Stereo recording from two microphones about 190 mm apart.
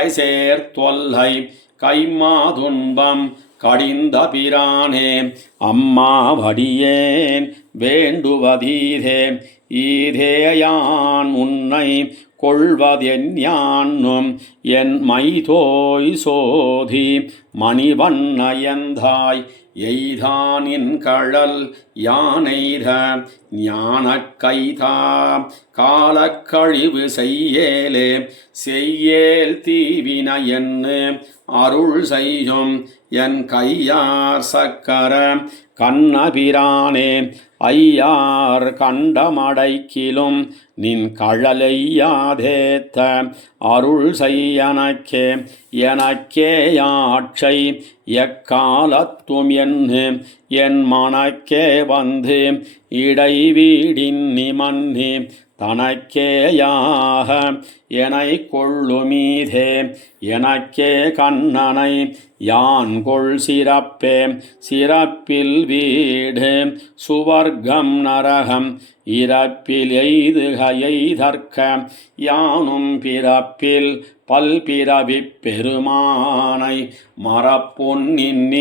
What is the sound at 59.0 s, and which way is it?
Speech, 45° left (ahead or behind).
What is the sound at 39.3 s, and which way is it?
Speech, 30° left (ahead or behind).